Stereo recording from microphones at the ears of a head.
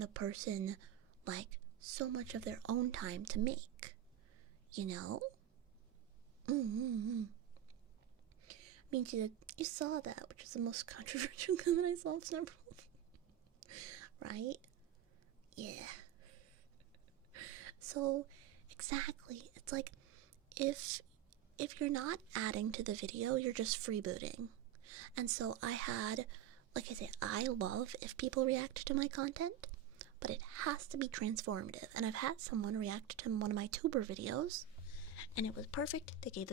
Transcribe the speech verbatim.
the person like so much of their own time to make, you know? Mm-hmm. I mean, you, you saw that, which is the most controversial comment I saw of several. Right? Yeah. So, exactly. It's like, if if you're not adding to the video, you're just freebooting. And so I had, like I say, I love if people react to my content, but it has to be transformative. And I've had someone react to one of my tuber videos, and it was perfect. They gave the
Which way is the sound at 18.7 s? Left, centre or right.
Right.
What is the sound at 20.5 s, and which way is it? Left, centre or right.
Speech, right.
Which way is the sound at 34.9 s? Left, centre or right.
Left.